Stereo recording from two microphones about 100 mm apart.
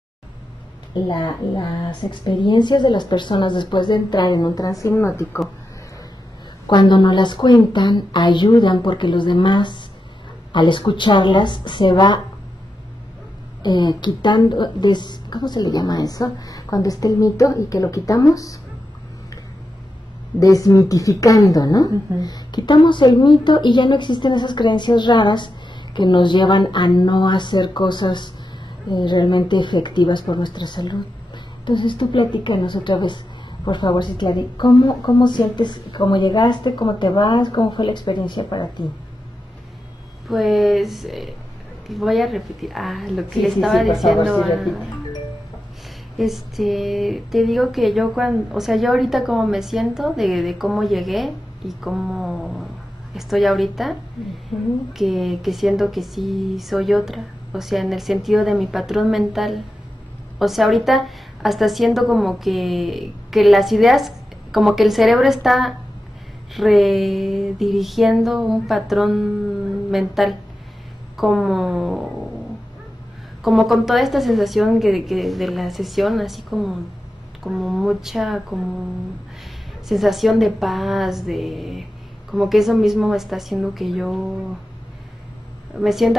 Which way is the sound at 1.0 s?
50° left (ahead or behind).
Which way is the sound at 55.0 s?
Centre (ahead or behind).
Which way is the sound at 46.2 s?
Centre (ahead or behind).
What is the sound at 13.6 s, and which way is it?
A woman's voice, 45° left (ahead or behind).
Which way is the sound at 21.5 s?
40° left (ahead or behind).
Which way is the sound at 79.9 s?
Centre (ahead or behind).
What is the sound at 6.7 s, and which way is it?
A woman's voice, 50° left (ahead or behind).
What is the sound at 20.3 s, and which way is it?
A woman's voice, 35° left (ahead or behind).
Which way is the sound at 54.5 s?
15° left (ahead or behind).